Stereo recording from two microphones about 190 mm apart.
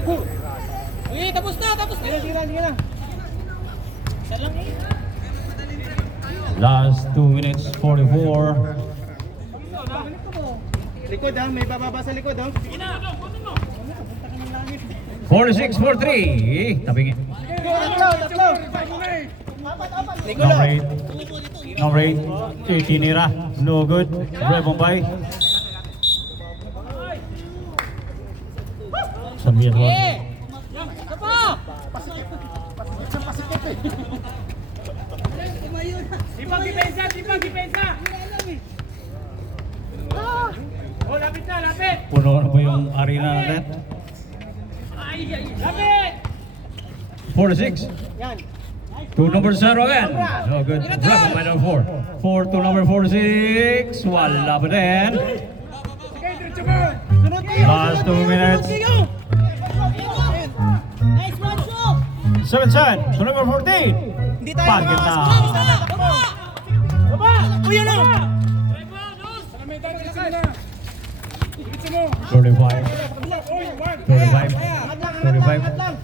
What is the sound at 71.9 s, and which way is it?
Speech, 5° right (ahead or behind).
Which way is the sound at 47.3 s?
55° right (ahead or behind).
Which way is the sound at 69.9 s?
60° right (ahead or behind).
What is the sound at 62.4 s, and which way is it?
A man's voice, 25° left (ahead or behind).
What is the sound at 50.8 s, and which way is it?
A man's voice, 30° left (ahead or behind).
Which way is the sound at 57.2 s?
60° right (ahead or behind).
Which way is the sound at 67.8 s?
45° right (ahead or behind).